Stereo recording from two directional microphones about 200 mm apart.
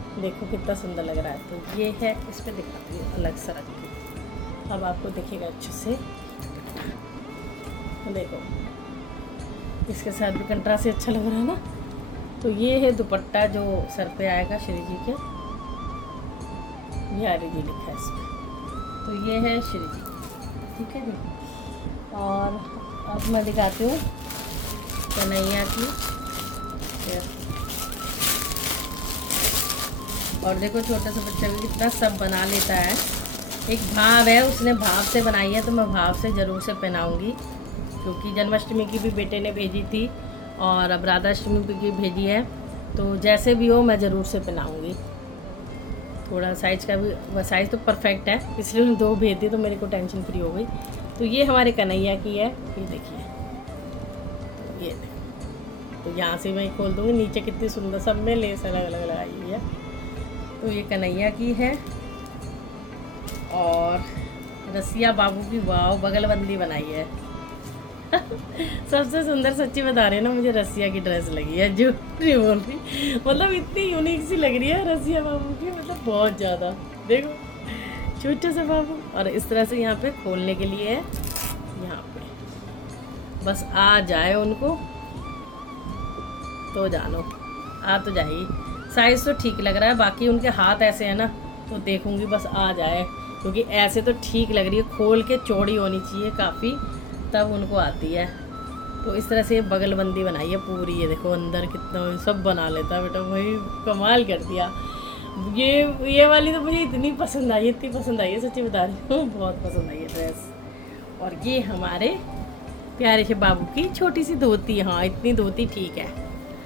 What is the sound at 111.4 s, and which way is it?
A woman's voice, 45° left (ahead or behind).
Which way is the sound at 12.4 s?
20° left (ahead or behind).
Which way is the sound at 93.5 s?
35° left (ahead or behind).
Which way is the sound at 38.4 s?
45° left (ahead or behind).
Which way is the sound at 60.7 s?
45° left (ahead or behind).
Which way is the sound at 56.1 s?
35° left (ahead or behind).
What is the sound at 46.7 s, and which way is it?
A woman's voice, 40° left (ahead or behind).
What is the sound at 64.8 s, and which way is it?
Speech, 50° left (ahead or behind).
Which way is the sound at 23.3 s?
30° left (ahead or behind).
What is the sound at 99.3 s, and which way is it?
A woman's voice, 45° left (ahead or behind).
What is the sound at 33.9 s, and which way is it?
Speech, 45° left (ahead or behind).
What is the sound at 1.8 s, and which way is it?
Speech, 45° left (ahead or behind).